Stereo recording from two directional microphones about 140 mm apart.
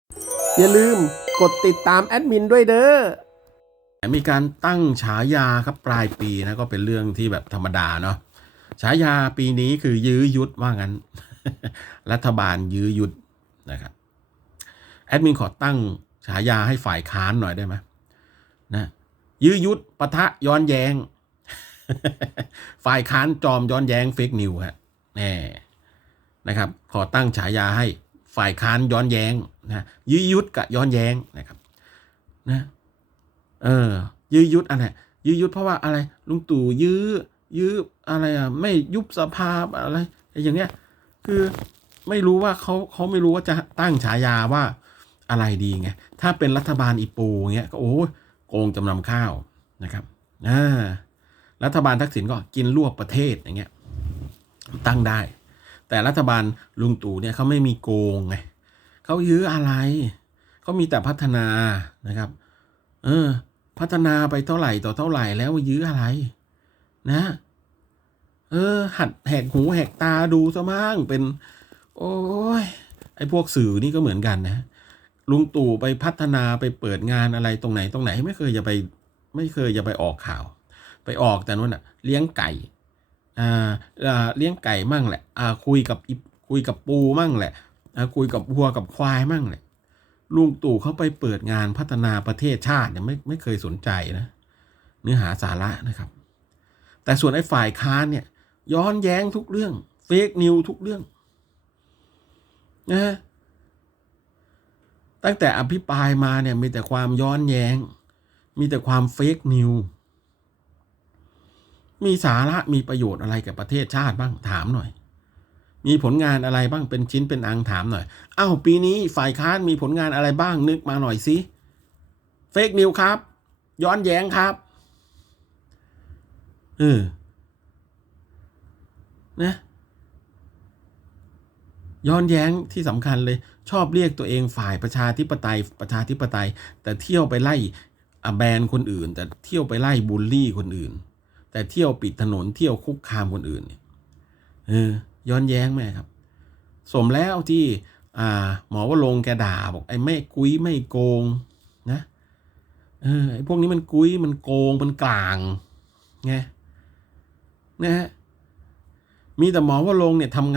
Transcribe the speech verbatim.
อย่าลืมกดติดตามแอดมินด้วยเด้อมีการตั้งฉายาครับปลายปีนะก็เป็นเรื่องที่แบบธรรมดาเนาะฉายาปีนี้คือยื้อยุดว่างั้น รัฐบาลยื้อยุดนะครับแอดมินขอตั้งฉายาให้ฝ่ายค้านหน่อยได้ไหมนะยื้อยุดปะทะย้อนแย้ง ฝ่ายค้านจอมย้อนแย้งเฟกนิวฮะแน่นะครับขอตั้งฉายาให้ฝ่ายค้านย้อนแย้งนะยื้อยุดกับย้อนแย้งนะครับนะเออยื้อยุดอะไรยื้อยุดเพราะว่าอะไรลุงตู่ยื้อยื้ออะไรอ่ะไม่ยุบสภาอะไรอย่างเงี้ยคือไม่รู้ว่าเขาเขาไม่รู้ว่าจะตั้งฉายาว่าอะไรดีไงถ้าเป็นรัฐบาลอีปูเงี้ยก็โอ้โกงจำนำข้าวนะครับอ่ารัฐบาลทักษิณก็กินรวบประเทศอย่างเงี้ยตั้งได้แต่รัฐบาลลุงตู่เนี่ยเขาไม่มีโกงไงเขายื้ออะไรเขามีแต่พัฒนานะครับเออพัฒนาไปเท่าไหร่ต่อเท่าไหร่แล้วยื้ออะไรนะเออหัดแหกหูแหกตาดูซะมั่งเป็นโอ้ยไอ้พวกสื่อนี่ก็เหมือนกันนะลุงตู่ไปพัฒนาไปเปิดงานอะไรตรงไหนตรงไหนไม่เคยจะไปไม่เคยจะไปออกข่าวไปออกแต่นู้นอ่ะเลี้ยงไก่อ่าเลี้ยงไก่มั่งแหละอ่าคุยกับคุยกับปูมั่งแหละอ่าคุยกับวัวกับควายมั่งแหละลุงตู่เขาไปเปิดงานพัฒนาประเทศชาติเนี่ยไม่ไม่เคยสนใจนะเนื้อหาสาระนะครับแต่ส่วนไอ้ฝ่ายค้านเนี่ยย้อนแย้งทุกเรื่องเฟกนิวทุกเรื่องนะตั้งแต่อภิปรายมาเนี่ยมีแต่ความย้อนแย้งมีแต่ความเฟกนิวมีสาระมีประโยชน์อะไรกับประเทศชาติบ้างถามหน่อยมีผลงานอะไรบ้างเป็นชิ้นเป็นอังถามหน่อยอ้าวปีนี้ฝ่ายค้านมีผลงานอะไรบ้างนึกมาหน่อยสิเฟกนิวครับย้อนแย้งครับเออนะย้อนแย้งที่สำคัญเลยชอบเรียกตัวเองฝ่ายประชาธิปไตยประชาธิปไตยแต่เที่ยวไปไล่แบนคนอื่นแต่เที่ยวไปไล่บูลลี่คนอื่นแต่เที่ยวปิดถนนเที่ยวคุกคามคนอื่นเนี่ยเออย้อนแย้งไหมครับสมแล้วที่อ่าหมอว่าลงแกด่าบอกไอ้ไม่กุ้ยไม่โกงนะเออไอ้พวกนี้มันกุ้ยมันโกงมันกลางไงนะฮะมีแต่หมอว่าลงเนี่ยทำงาน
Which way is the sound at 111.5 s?
20° left (ahead or behind).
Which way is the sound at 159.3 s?
20° left (ahead or behind).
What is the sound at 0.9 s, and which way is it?
Speech, centre (ahead or behind).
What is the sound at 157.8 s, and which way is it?
Speech, 15° left (ahead or behind).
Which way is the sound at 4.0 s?
20° left (ahead or behind).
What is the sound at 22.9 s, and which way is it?
Speech, 20° left (ahead or behind).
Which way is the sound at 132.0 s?
20° left (ahead or behind).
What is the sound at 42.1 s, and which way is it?
Speech, 15° left (ahead or behind).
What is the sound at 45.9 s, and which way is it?
Speech, 15° left (ahead or behind).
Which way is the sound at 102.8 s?
20° left (ahead or behind).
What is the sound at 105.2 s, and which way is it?
Speech, 15° left (ahead or behind).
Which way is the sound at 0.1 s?
Centre (ahead or behind).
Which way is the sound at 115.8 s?
20° left (ahead or behind).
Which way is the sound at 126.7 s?
20° left (ahead or behind).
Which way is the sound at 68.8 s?
20° left (ahead or behind).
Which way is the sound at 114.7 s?
15° left (ahead or behind).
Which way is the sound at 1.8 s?
30° right (ahead or behind).